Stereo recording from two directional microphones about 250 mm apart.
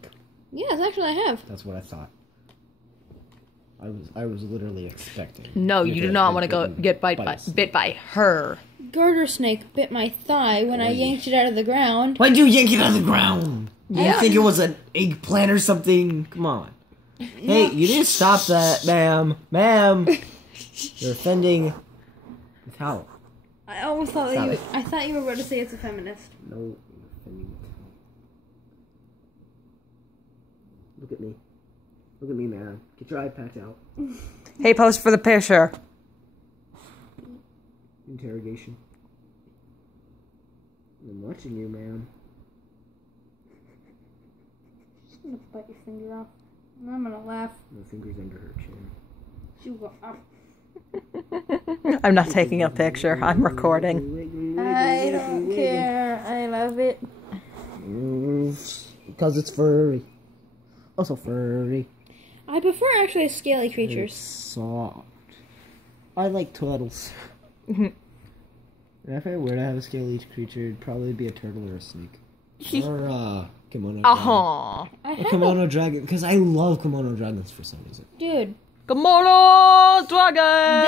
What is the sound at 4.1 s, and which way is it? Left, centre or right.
A woman's voice, centre.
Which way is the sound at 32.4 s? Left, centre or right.
Centre.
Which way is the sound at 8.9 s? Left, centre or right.
Right.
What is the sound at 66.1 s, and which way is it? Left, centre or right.
Speech, centre.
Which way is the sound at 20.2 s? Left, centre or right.
Centre.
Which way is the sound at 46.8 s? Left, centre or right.
Centre.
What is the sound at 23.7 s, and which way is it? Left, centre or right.
A woman's voice, centre.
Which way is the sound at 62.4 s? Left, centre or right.
Right.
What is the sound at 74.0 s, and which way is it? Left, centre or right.
Female singing, centre.